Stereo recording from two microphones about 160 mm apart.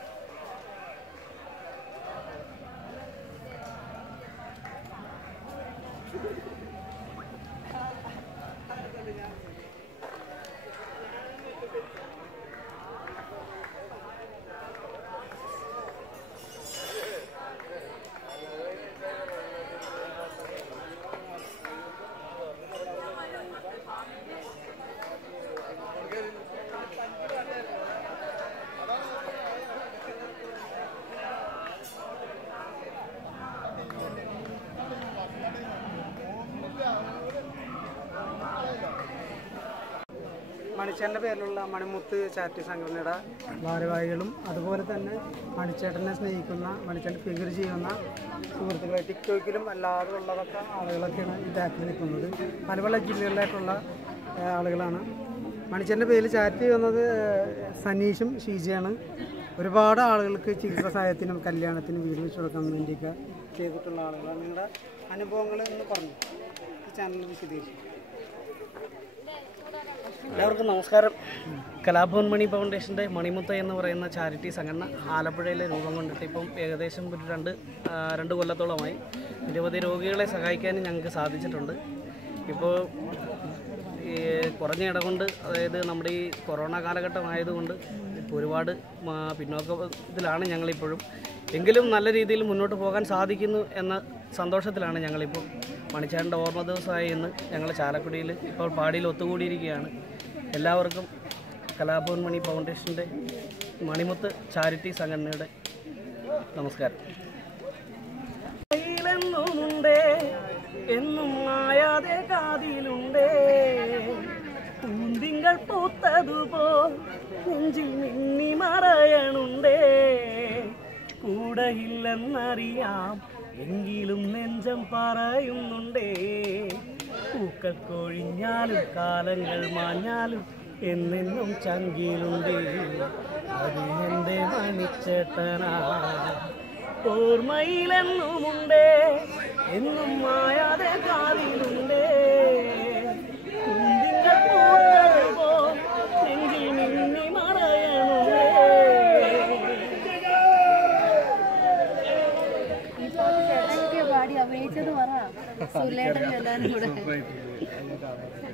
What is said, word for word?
മണിച്ചേട്ടൻ്റെ പേരിലുള്ള മണിമുത്ത് ചാരിറ്റി സംഘടനയുടെ ഭാരവാഹികളും അതുപോലെ തന്നെ മണിച്ചേട്ടനെ സ്നേഹിക്കുന്ന മണിച്ചേട്ടൻ ഫിഗർ ചെയ്യുന്ന സുഹൃത്തുക്കളെ ടിക്ടോക്കിലും അല്ലാതെ ഉള്ളതൊക്കെ ആളുകളൊക്കെയാണ് ഈ ബാക്കിൽ നിൽക്കുന്നത്. പല പല ജില്ലകളിലായിട്ടുള്ള ആളുകളാണ്. മണിച്ചേട്ടൻ്റെ പേരിൽ ചാരിറ്റി ചെയ്യുന്നത് സനീഷും ഷീജയാണ്. ഒരുപാട് ആളുകൾക്ക് ചികിത്സാ സഹായത്തിനും കല്യാണത്തിനും വീട് വെച്ച് കൊടുക്കാൻ വേണ്ടിയൊക്കെ ചെയ്തിട്ടുള്ള ആളുകളാണ്. നിങ്ങളുടെ അനുഭവങ്ങൾ എന്ന് പറഞ്ഞു ഈ ചാനലിൽ വിശദീകരിച്ചു. എല്ലാവർക്കും നമസ്കാരം. കലാഭവൻ മണി ഫൗണ്ടേഷൻ്റെ മണിമുത്ത എന്ന് പറയുന്ന ചാരിറ്റി സംഘടന ആലപ്പുഴയിൽ രൂപം കൊണ്ടിട്ട് ഇപ്പം ഏകദേശം ഒരു രണ്ട് രണ്ട് കൊല്ലത്തോളമായി. നിരവധി രോഗികളെ സഹായിക്കാനും ഞങ്ങൾക്ക് സാധിച്ചിട്ടുണ്ട്. ഇപ്പോൾ ഈ കുറഞ്ഞ ഇടകൊണ്ട്, അതായത് നമ്മുടെ ഈ കൊറോണ കാലഘട്ടമായതുകൊണ്ട് ഒരുപാട് പിന്നോക്കത്തിലാണ് ഞങ്ങളിപ്പോഴും. എങ്കിലും നല്ല രീതിയിൽ മുന്നോട്ട് പോകാൻ സാധിക്കുന്നു എന്ന സന്തോഷത്തിലാണ് ഞങ്ങളിപ്പോൾ. മണിച്ചേട്ടൻ്റെ ഓർമ്മ ദിവസമായി ഇന്ന് ഞങ്ങൾ ചാലക്കുടിയിൽ ഇപ്പോൾ പാടിയിൽ ഒത്തുകൂടിയിരിക്കുകയാണ്. എല്ലാവർക്കും കലാഭവൻ മണി ഫൗണ്ടേഷൻ്റെ മണിമുത്ത് ചാരിറ്റി സംഘടനയുടെ നമസ്കാരം. എന്നും മായാതെ കാതിലുണ്ടേ പൂന്തിങ്കൾ പൂത്തതുപോ നെഞ്ചിൽ മിന്നി മറയണുണ്ടേ കൂടെയില്ലെന്നറിയാം എങ്കിലും നെഞ്ചം പറയുന്നുണ്ടേ പൂക്കൾ കൊഴിഞ്ഞാലും കാലങ്ങൾ മാഞ്ഞാലും എന്നെന്നും ചങ്കിലുണ്ടേ അത് എൻ്റെ മണിച്ചേട്ടനാ ഓർമ്മയിലെന്നുമുണ്ടേ എന്നും മായാതെ കാതിലുണ്ടേ കുന്തിങ്ങൾ പൂത്തതുപോ നെഞ്ചിൽ മിന്നി മറയണുണ്ടേ. പാടി അഭിനയിച്ചത് പറ സുലേട്ടൻ എല്ലാവരും കൂടെ.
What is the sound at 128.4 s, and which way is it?
Music, 15° left (ahead or behind).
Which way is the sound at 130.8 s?
20° right (ahead or behind).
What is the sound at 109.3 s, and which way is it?
Music, 20° left (ahead or behind).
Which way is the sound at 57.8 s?
15° right (ahead or behind).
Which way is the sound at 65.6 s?
65° right (ahead or behind).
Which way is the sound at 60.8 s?
15° left (ahead or behind).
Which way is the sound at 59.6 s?
5° right (ahead or behind).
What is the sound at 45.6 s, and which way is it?
Speech, 20° right (ahead or behind).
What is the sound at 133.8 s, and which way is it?
Speech, 25° right (ahead or behind).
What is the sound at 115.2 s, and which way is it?
Music, 15° left (ahead or behind).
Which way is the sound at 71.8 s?
5° left (ahead or behind).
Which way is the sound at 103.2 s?
40° right (ahead or behind).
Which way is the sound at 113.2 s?
20° left (ahead or behind).